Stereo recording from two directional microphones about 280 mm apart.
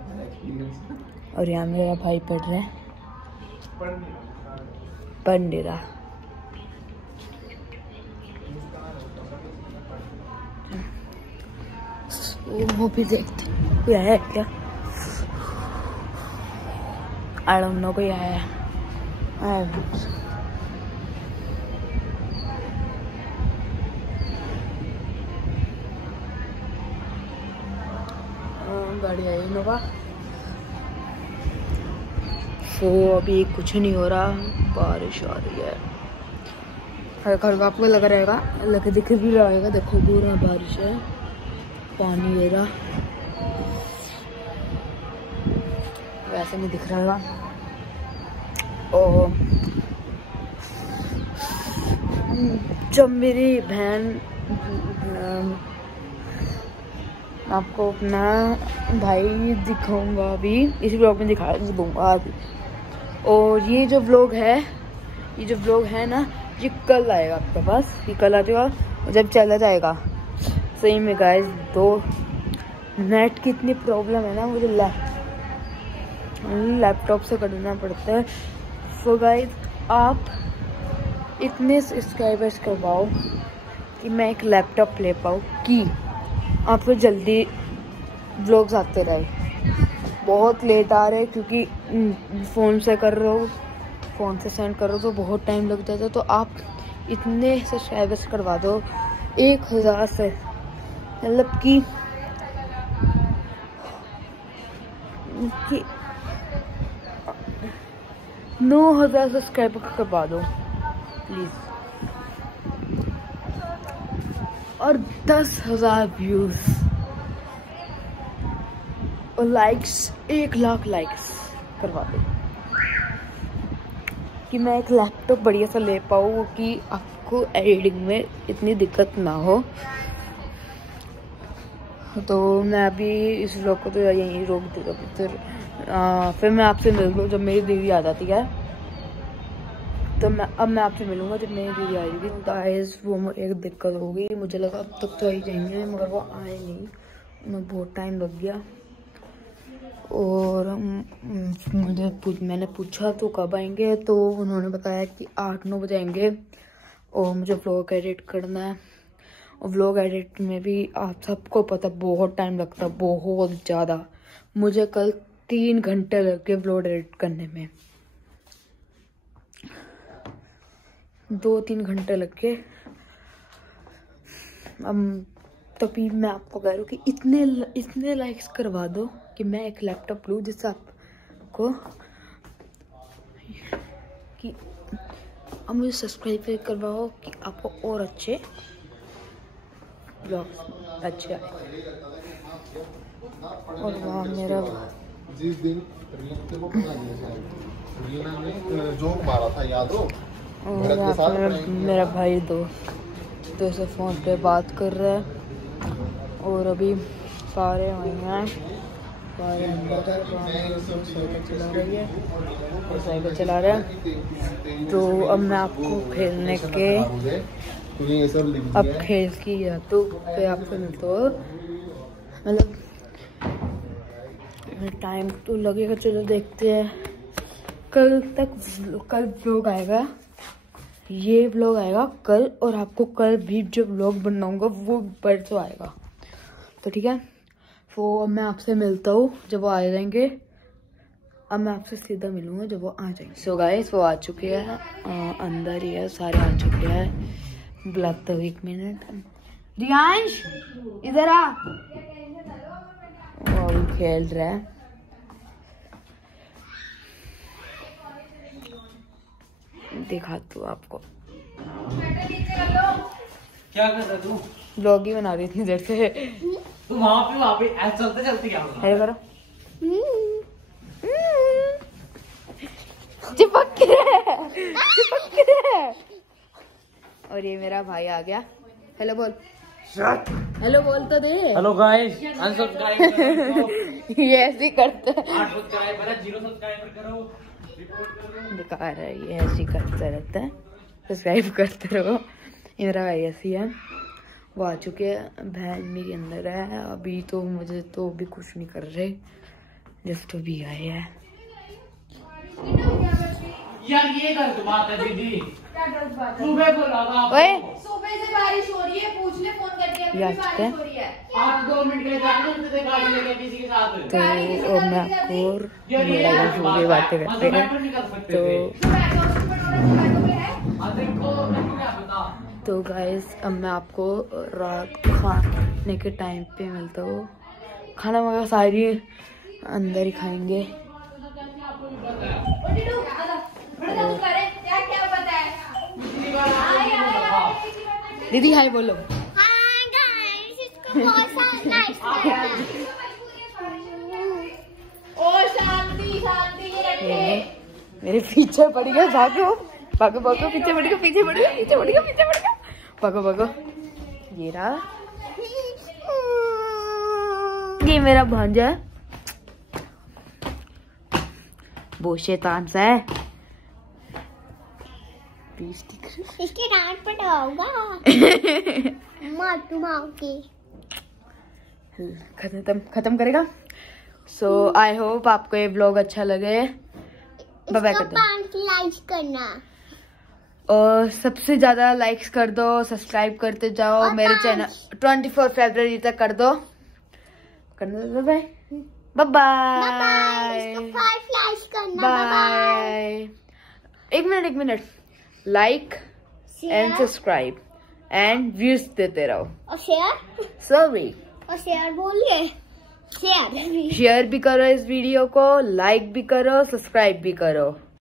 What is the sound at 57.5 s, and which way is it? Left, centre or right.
Speech, centre.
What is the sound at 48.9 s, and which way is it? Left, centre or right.
Speech, centre.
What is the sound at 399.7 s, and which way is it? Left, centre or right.
A child's voice, centre.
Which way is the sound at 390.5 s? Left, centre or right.
Centre.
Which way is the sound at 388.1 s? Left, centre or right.
Centre.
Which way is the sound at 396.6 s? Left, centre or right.
Right.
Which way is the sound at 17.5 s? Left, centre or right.
Centre.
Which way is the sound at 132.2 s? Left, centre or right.
Centre.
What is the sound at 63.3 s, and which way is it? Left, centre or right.
Speech, centre.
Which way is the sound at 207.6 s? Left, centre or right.
Centre.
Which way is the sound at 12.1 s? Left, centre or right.
Centre.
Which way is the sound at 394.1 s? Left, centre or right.
Centre.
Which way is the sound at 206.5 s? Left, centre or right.
Centre.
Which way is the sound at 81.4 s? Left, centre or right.
Centre.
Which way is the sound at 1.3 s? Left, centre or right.
Centre.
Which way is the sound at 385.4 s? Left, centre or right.
Centre.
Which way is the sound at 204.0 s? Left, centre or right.
Centre.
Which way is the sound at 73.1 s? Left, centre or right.
Centre.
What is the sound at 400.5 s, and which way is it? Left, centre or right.
Child singing, centre.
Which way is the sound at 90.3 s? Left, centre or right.
Centre.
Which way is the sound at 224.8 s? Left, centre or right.
Centre.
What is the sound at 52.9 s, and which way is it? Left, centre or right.
Speech, centre.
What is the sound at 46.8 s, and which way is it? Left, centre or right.
Speech, centre.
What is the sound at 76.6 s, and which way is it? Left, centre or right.
Speech, centre.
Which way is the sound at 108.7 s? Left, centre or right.
Centre.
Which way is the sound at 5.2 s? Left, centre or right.
Centre.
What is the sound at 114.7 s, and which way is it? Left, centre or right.
A woman's voice, centre.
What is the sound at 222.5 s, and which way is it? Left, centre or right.
A woman's voice, centre.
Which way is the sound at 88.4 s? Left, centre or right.
Centre.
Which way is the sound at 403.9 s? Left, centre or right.
Centre.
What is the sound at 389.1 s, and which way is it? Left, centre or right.
Speech, centre.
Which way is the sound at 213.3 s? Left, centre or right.
Centre.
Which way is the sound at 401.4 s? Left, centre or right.
Right.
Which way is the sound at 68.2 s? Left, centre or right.
Centre.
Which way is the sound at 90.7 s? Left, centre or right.
Centre.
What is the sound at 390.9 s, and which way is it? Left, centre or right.
Child singing, centre.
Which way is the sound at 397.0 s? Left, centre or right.
Centre.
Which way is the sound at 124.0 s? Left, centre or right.
Centre.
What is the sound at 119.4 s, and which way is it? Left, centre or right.
A woman's voice, centre.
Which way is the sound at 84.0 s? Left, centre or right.
Centre.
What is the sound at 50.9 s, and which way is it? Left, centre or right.
Music, centre.